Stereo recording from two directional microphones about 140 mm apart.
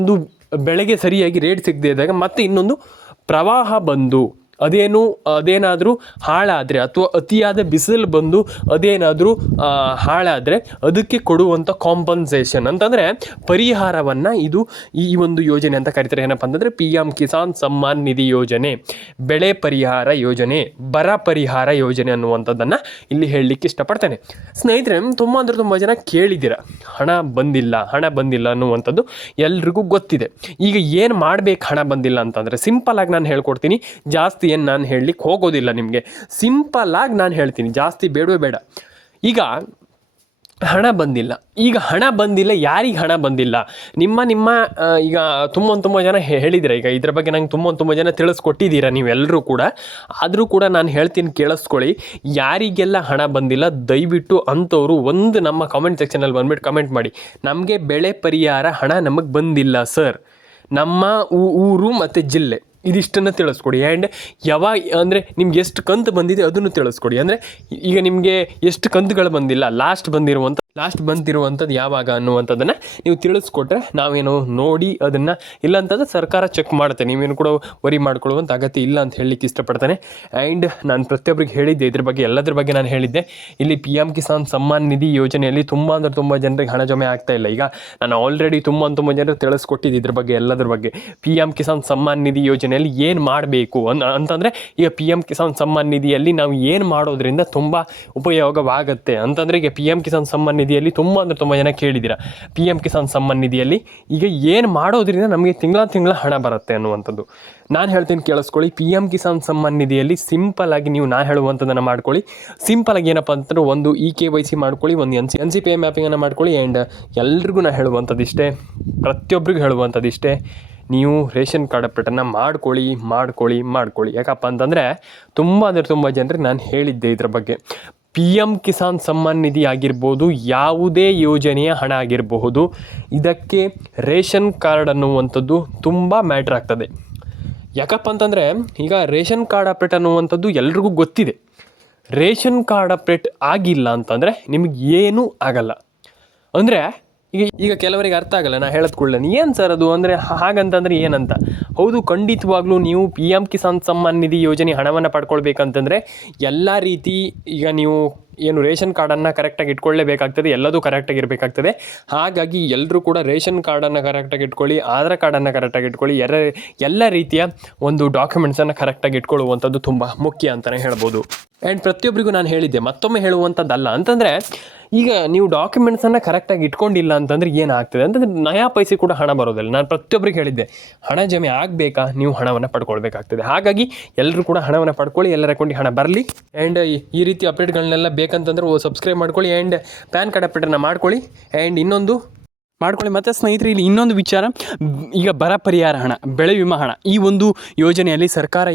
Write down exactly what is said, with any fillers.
ಒಂದು ಬೆಳೆಗೆ ಸರಿಯಾಗಿ ರೇಟ್ ಸಿಗದೇ ಇದ್ದಾಗ ಮತ್ತೆ ಇನ್ನೊಂದು ಪ್ರವಾಹ ಬಂದು ಅದೇನು ಅದೇನಾದರೂ ಹಾಳಾದರೆ ಅಥವಾ ಅತಿಯಾದ ಬಿಸಿಲು ಬಂದು ಅದೇನಾದರೂ ಹಾಳಾದರೆ ಅದಕ್ಕೆ ಕೊಡುವಂಥ ಕಾಂಪನ್ಸೇಷನ್ ಅಂತಂದರೆ ಪರಿಹಾರವನ್ನು ಇದು ಈ ಒಂದು ಯೋಜನೆ ಅಂತ ಕರೀತಾರೆ. ಏನಪ್ಪ ಅಂತಂದರೆ ಪಿ ಎಮ್ ಕಿಸಾನ್ ಸಮ್ಮಾನ್ ನಿಧಿ ಯೋಜನೆ, ಬೆಳೆ ಪರಿಹಾರ ಯೋಜನೆ, ಬರ ಪರಿಹಾರ ಯೋಜನೆ ಅನ್ನುವಂಥದ್ದನ್ನು ಇಲ್ಲಿ ಹೇಳಲಿಕ್ಕೆ ಇಷ್ಟಪಡ್ತೇನೆ. ಸ್ನೇಹಿತರೆ, ತುಂಬ ಅಂದರೆ ತುಂಬ ಜನ ಕೇಳಿದ್ದೀರ ಹಣ ಬಂದಿಲ್ಲ ಹಣ ಬಂದಿಲ್ಲ ಅನ್ನುವಂಥದ್ದು ಎಲ್ರಿಗೂ ಗೊತ್ತಿದೆ. ಈಗ ಏನು ಮಾಡಬೇಕು ಹಣ ಬಂದಿಲ್ಲ ಅಂತಂದರೆ ಸಿಂಪಲಾಗಿ ನಾನು ಹೇಳ್ಕೊಡ್ತೀನಿ. ಜಾಸ್ತಿ ಏನು ನಾನು ಹೇಳಲಿಕ್ಕೆ ಹೋಗೋದಿಲ್ಲ, ನಿಮಗೆ ಸಿಂಪಲ್ಲಾಗಿ ನಾನು ಹೇಳ್ತೀನಿ, ಜಾಸ್ತಿ ಬೇಡವೇ ಬೇಡ. ಈಗ ಹಣ ಬಂದಿಲ್ಲ ಈಗ ಹಣ ಬಂದಿಲ್ಲ ಯಾರಿಗೆ ಹಣ ಬಂದಿಲ್ಲ? ನಿಮ್ಮ ನಿಮ್ಮ ಈಗ ತುಂಬ ತುಂಬ ಜನ ಹೇಳಿದ್ದೀರ, ಈಗ ಇದ್ರ ಬಗ್ಗೆ ನಂಗೆ ತುಂಬ ತುಂಬ ಜನ ತಿಳಿಸ್ಕೊಟ್ಟಿದ್ದೀರಾ ನೀವೆಲ್ಲರೂ ಕೂಡ. ಆದರೂ ಕೂಡ ನಾನು ಹೇಳ್ತೀನಿ, ಕೇಳಿಸ್ಕೊಳ್ಳಿ. ಯಾರಿಗೆಲ್ಲ ಹಣ ಬಂದಿಲ್ಲ ದಯವಿಟ್ಟು ಅಂಥವರು ಒಂದು ನಮ್ಮ ಕಾಮೆಂಟ್ ಸೆಕ್ಷನಲ್ಲಿ ಬಂದುಬಿಟ್ಟು ಕಮೆಂಟ್ ಮಾಡಿ, ನಮಗೆ ಬೆಳೆ ಪರಿಹಾರ ಹಣ ನಮಗೆ ಬಂದಿಲ್ಲ ಸರ್, ನಮ್ಮ ಊರು ಮತ್ತು ಜಿಲ್ಲೆ ಇದಿಷ್ಟನ್ನು ತಿಳಿಸ್ಕೊಡಿ. ಆ್ಯಂಡ್ ಯಾವಾಗ ಅಂದರೆ ನಿಮ್ಗೆ ಎಷ್ಟು ಕಂತು ಬಂದಿದೆ ಅದನ್ನು ತಿಳಿಸ್ಕೊಡಿ. ಅಂದರೆ ಈಗ ನಿಮಗೆ ಎಷ್ಟು ಕಂತುಗಳು ಬಂದಿಲ್ಲ, ಲಾಸ್ಟ್ ಬಂದಿರುವಂಥ ಲಾಸ್ಟ್ ಬಂದಿರುವಂಥದ್ದು ಯಾವಾಗ ಅನ್ನುವಂಥದ್ದನ್ನು ನೀವು ತಿಳಿಸ್ಕೊಟ್ರೆ ನಾವೇನೋ ನೋಡಿ ಅದನ್ನು, ಇಲ್ಲಾಂತಂದ್ರೆ ಸರ್ಕಾರ ಚೆಕ್ ಮಾಡುತ್ತೆ, ನೀವೇನು ಕೂಡ ವರಿ ಮಾಡ್ಕೊಳ್ಳುವಂಥ ಅಗತ್ಯ ಇಲ್ಲ ಅಂತ ಹೇಳಲಿಕ್ಕೆ ಇಷ್ಟಪಡ್ತಾನೆ. ಆ್ಯಂಡ್ ನಾನು ಪ್ರತಿಯೊಬ್ಬರಿಗೆ ಹೇಳಿದ್ದೆ ಇದ್ರ ಬಗ್ಗೆ, ಎಲ್ಲದ್ರ ಬಗ್ಗೆ ನಾನು ಹೇಳಿದ್ದೆ. ಇಲ್ಲಿ ಪಿ ಎಮ್ ಕಿಸಾನ್ ಸಮ್ಮಾನ್ ನಿಧಿ ಯೋಜನೆಯಲ್ಲಿ ತುಂಬ ಅಂದರೆ ತುಂಬ ಜನರಿಗೆ ಹಣ ಜಮೆ ಆಗ್ತಾ ಇಲ್ಲ. ಈಗ ನಾನು ಆಲ್ರೆಡಿ ತುಂಬ ತುಂಬ ಜನರಿಗೆ ತಿಳಿಸ್ಕೊಟ್ಟಿದ್ದೆ ಇದ್ರ ಬಗ್ಗೆ, ಎಲ್ಲದ್ರ ಬಗ್ಗೆ. ಪಿ ಎಮ್ ಕಿಸಾನ್ ಸಮ್ಮಾನ್ ನಿಧಿ ಯೋಜನೆಯಲ್ಲಿ ಏನು ಮಾಡಬೇಕು ಅನ್ ಅಂತಂದರೆ ಈಗ ಪಿ ಎಮ್ ಕಿಸಾನ್ ಸಮ್ಮಾನ್ ನಿಧಿಯಲ್ಲಿ ನಾವು ಏನು ಮಾಡೋದ್ರಿಂದ ತುಂಬ ಉಪಯೋಗವಾಗುತ್ತೆ ಅಂತಂದರೆ, ಈಗ ಪಿ ಎಮ್ ಕಿಸಾನ್ ಸಮ್ಮಾನ್ ನಿಧಿಯಲ್ಲಿ ತುಂಬ ಅಂದರೆ ತುಂಬ ಜನ ಕೇಳಿದ್ದೀರಾ, ಪಿ ಎಮ್ ಕಿಸಾನ್ ಸಮ್ಮಾನ್ ನಿಧಿಯಲ್ಲಿ ಈಗ ಏನು ಮಾಡೋದ್ರಿಂದ ನಮಗೆ ತಿಂಗಳ ತಿಂಗಳ ಹಣ ಬರುತ್ತೆ ಅನ್ನುವಂಥದ್ದು ನಾನು ಹೇಳ್ತೀನಿ, ಕೇಳಿಸ್ಕೊಳ್ಳಿ. ಪಿ ಎಮ್ ಕಿಸಾನ್ ಸಮ್ಮಾನ್ ನಿಧಿಯಲ್ಲಿ ಸಿಂಪಲ್ಲಾಗಿ ನೀವು ನಾ ಹೇಳುವಂಥದ್ದನ್ನು ಮಾಡ್ಕೊಳ್ಳಿ. ಸಿಂಪಲಾಗಿ ಏನಪ್ಪ ಅಂತಂದ್ರೆ ಒಂದು ಇ ಕೆ ವೈ ಸಿ ಮಾಡ್ಕೊಳ್ಳಿ, ಒಂದು N C N C P I ಮ್ಯಾಪಿಂಗನ್ನು ಮಾಡ್ಕೊಳ್ಳಿ. ಆ್ಯಂಡ್ ಎಲ್ರಿಗೂ ನಾ ಹೇಳುವಂಥದ್ದು ಇಷ್ಟೇ, ಪ್ರತಿಯೊಬ್ಬರಿಗೂ ಹೇಳುವಂಥದ್ದು ಇಷ್ಟೇ, ನೀವು ರೇಷನ್ ಕಾರ್ಡ್ ಅಪ್ಡೇಟನ್ನು ಮಾಡ್ಕೊಳ್ಳಿ ಮಾಡ್ಕೊಳ್ಳಿ ಮಾಡ್ಕೊಳ್ಳಿ ಯಾಕಪ್ಪ ಅಂತಂದರೆ ತುಂಬ ಅಂದರೆ ತುಂಬ ಜನರಿಗೆ ನಾನು ಹೇಳಿದ್ದೆ ಇದ್ರ ಬಗ್ಗೆ. ಪಿ ಎಮ್ ಕಿಸಾನ್ ಸಮ್ಮಾನ್ ನಿಧಿ ಆಗಿರ್ಬೋದು, ಯಾವುದೇ ಯೋಜನೆಯ ಹಣ ಆಗಿರಬಹುದು, ಇದಕ್ಕೆ ರೇಷನ್ ಕಾರ್ಡ್ ಅನ್ನುವಂಥದ್ದು ತುಂಬ ಮ್ಯಾಟ್ರ್ ಆಗ್ತದೆ. ಯಾಕಪ್ಪ ಅಂತಂದರೆ ಈಗ ರೇಷನ್ ಕಾರ್ಡ್ ಅಪ್ಡೇಟ್ ಅನ್ನುವಂಥದ್ದು ಎಲ್ರಿಗೂ ಗೊತ್ತಿದೆ. ರೇಷನ್ ಕಾರ್ಡ್ ಅಪ್ಡೇಟ್ ಆಗಿಲ್ಲ ಅಂತಂದರೆ ನಿಮಗೆ ಏನೂ ಆಗಲ್ಲ. ಅಂದರೆ ಈಗ ಈಗ ಕೆಲವರಿಗೆ ಅರ್ಥ ಆಗಲ್ಲ, ನಾನು ಹೇಳೋದು ಕೂಡಲೇ ಏನು ಸರ್ ಅದು ಅಂದರೆ ಹಾಗಂತಂದರೆ ಏನಂತ. ಹೌದು, ಖಂಡಿತವಾಗ್ಲೂ ನೀವು ಪಿ ಎಮ್ ಕಿಸಾನ್ ಸಮ್ಮಾನ್ ನಿಧಿ ಯೋಜನೆ ಹಣವನ್ನು ಪಡ್ಕೊಳ್ಬೇಕಂತಂದರೆ ಎಲ್ಲ ರೀತಿ ಈಗ ನೀವು ಏನು ರೇಷನ್ ಕಾರ್ಡನ್ನು ಕರೆಕ್ಟಾಗಿ ಇಟ್ಕೊಳ್ಳೇಬೇಕಾಗ್ತದೆ, ಎಲ್ಲದೂ ಕರೆಕ್ಟಾಗಿ ಇರಬೇಕಾಗ್ತದೆ. ಹಾಗಾಗಿ ಎಲ್ಲರೂ ಕೂಡ ರೇಷನ್ ಕಾರ್ಡನ್ನು ಕರೆಕ್ಟಾಗಿ ಇಟ್ಕೊಳ್ಳಿ, ಆಧಾರ್ ಕಾರ್ಡನ್ನು ಕರೆಕ್ಟಾಗಿ ಇಟ್ಕೊಳ್ಳಿ, ಎಲ್ಲ ಎಲ್ಲ ರೀತಿಯ ಒಂದು ಡಾಕ್ಯುಮೆಂಟ್ಸನ್ನು ಕರೆಕ್ಟಾಗಿ ಇಟ್ಕೊಳ್ಳುವಂಥದ್ದು ತುಂಬ ಮುಖ್ಯ ಅಂತಲೇ ಹೇಳ್ಬೋದು. ಆ್ಯಂಡ್ ಪ್ರತಿಯೊಬ್ಬರಿಗೂ ನಾನು ಹೇಳಿದ್ದೆ, ಮತ್ತೊಮ್ಮೆ ಹೇಳುವಂಥದ್ದಲ್ಲ ಅಂತಂದರೆ, ಈಗ ನೀವು ಡಾಕ್ಯುಮೆಂಟ್ಸನ್ನು ಕರೆಕ್ಟಾಗಿ ಇಟ್ಕೊಂಡಿಲ್ಲ ಅಂತಂದರೆ ಏನಾಗ್ತದೆ ಅಂತಂದರೆ ನಯಾ ಪೈಸೆ ಕೂಡ ಹಣ ಬರೋದಿಲ್ಲ. ನಾನು ಪ್ರತಿಯೊಬ್ಬರಿಗೆ ಹೇಳಿದ್ದೆ, ಹಣ ಜಮೆ ಆಗಬೇಕಾ ನೀವು ಹಣವನ್ನು ಪಡ್ಕೊಳ್ಬೇಕಾಗ್ತದೆ. ಹಾಗಾಗಿ ಎಲ್ಲರೂ ಕೂಡ ಹಣವನ್ನು ಪಡ್ಕೊಳ್ಳಿ, ಎಲ್ಲರ ಅಕೌಂಟಿಗೆ ಹಣ ಬರಲಿ. ಆ್ಯಂಡ್ ಈ ರೀತಿ ಅಪ್ಡೇಟ್ಗಳನ್ನೆಲ್ಲ ಬೇಕಂತಂದ್ರೆ ಸಬ್ಸ್ಕ್ರೈಬ್ ಮಾಡ್ಕೊಳ್ಳಿ. ಆ್ಯಂಡ್ ಪ್ಯಾನ್ ಕಾರ್ಡ್ ಅಪ್ಡೇಟನ್ನು ಮಾಡ್ಕೊಳ್ಳಿ. ಆ್ಯಂಡ್ ಇನ್ನೊಂದು ಮಾಡ್ಕೊಳ್ಳಿ. ಮತ್ತು ಸ್ನೇಹಿತರೆ, ಇಲ್ಲಿ ಇನ್ನೊಂದು ವಿಚಾರ, ಈಗ ಬರ ಪರಿಹಾರ ಹಣ, ಬೆಳೆ ವಿಮಾ ಹಣ, ಈ ಒಂದು ಯೋಜನೆಯಲ್ಲಿ ಸರ್ಕಾರ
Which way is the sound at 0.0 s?
25° left (ahead or behind).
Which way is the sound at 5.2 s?
Centre (ahead or behind).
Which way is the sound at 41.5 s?
10° left (ahead or behind).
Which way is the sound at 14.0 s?
10° right (ahead or behind).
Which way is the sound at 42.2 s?
15° left (ahead or behind).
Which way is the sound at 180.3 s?
20° right (ahead or behind).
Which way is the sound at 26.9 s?
5° left (ahead or behind).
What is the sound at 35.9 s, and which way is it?
Speech, 25° right (ahead or behind).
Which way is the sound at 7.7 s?
15° left (ahead or behind).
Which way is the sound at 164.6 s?
25° right (ahead or behind).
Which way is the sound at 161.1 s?
15° right (ahead or behind).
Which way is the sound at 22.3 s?
10° right (ahead or behind).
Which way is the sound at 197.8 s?
5° right (ahead or behind).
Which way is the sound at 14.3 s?
25° right (ahead or behind).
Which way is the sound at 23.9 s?
10° right (ahead or behind).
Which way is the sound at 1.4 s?
20° right (ahead or behind).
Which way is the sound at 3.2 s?
10° left (ahead or behind).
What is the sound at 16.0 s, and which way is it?
Speech, centre (ahead or behind).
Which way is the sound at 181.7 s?
15° right (ahead or behind).